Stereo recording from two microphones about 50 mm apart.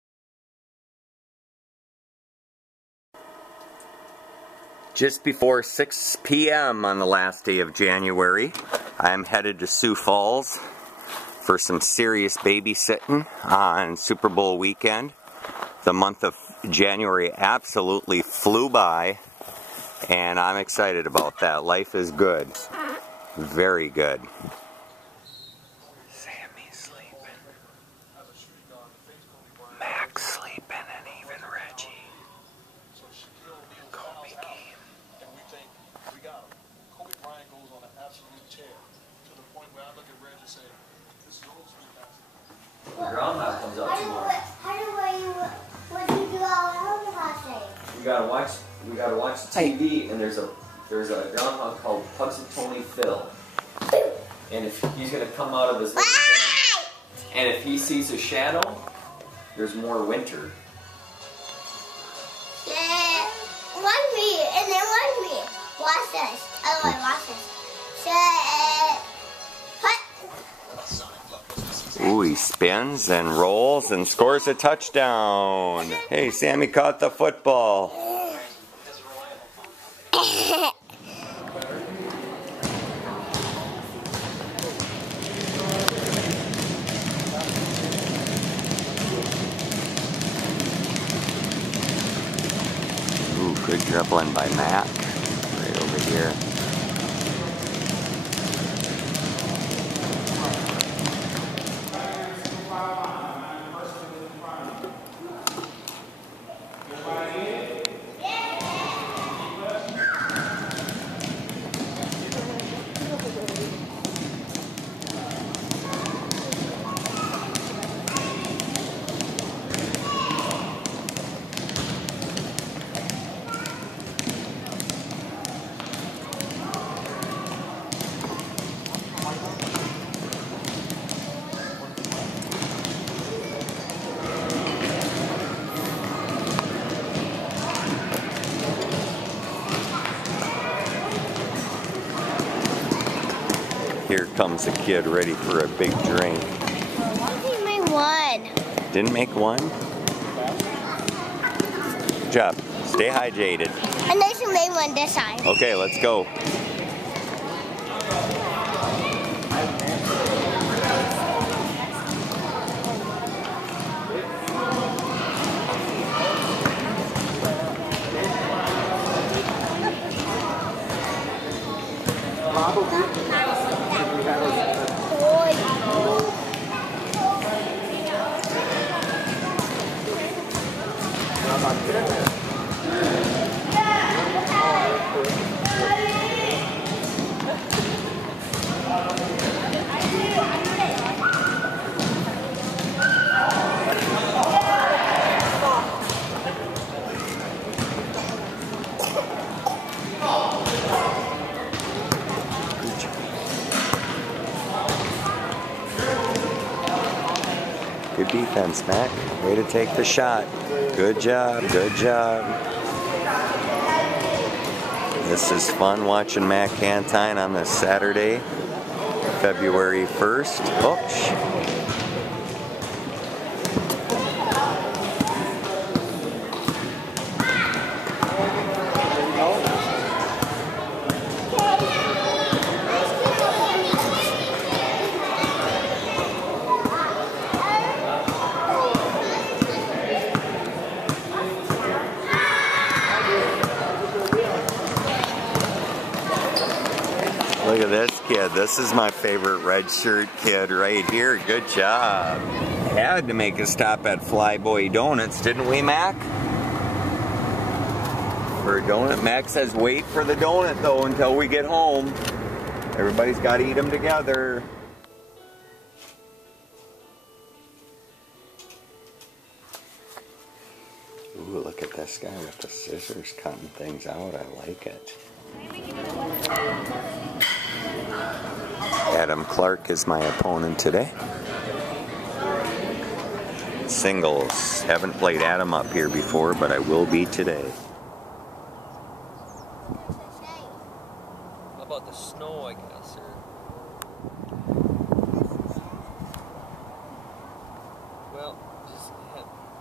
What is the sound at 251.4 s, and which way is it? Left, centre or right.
Speech, left.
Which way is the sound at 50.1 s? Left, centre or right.
Right.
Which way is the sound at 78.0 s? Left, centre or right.
Centre.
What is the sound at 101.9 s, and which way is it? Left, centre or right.
Basketball bounce, centre.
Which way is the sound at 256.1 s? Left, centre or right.
Left.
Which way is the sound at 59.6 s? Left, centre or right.
Left.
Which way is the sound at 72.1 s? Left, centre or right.
Left.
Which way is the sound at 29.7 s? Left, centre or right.
Centre.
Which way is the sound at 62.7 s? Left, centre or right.
Centre.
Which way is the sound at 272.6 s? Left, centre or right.
Left.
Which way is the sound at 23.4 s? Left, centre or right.
Left.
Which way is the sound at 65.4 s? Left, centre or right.
Right.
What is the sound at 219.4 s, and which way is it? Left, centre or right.
Speech, centre.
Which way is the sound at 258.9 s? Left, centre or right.
Right.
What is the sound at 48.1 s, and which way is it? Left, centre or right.
Speech, right.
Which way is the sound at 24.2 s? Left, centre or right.
Left.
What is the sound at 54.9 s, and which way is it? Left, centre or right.
Speech, left.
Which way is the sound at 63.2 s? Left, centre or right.
Right.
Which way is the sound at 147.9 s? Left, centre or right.
Centre.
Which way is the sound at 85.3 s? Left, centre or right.
Centre.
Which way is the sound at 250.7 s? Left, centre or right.
Left.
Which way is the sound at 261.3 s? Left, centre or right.
Right.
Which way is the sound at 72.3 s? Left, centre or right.
Left.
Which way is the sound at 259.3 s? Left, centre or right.
Right.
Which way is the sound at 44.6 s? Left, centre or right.
Right.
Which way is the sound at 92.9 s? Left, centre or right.
Centre.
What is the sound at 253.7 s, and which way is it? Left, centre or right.
Speech, centre.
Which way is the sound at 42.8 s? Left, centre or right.
Centre.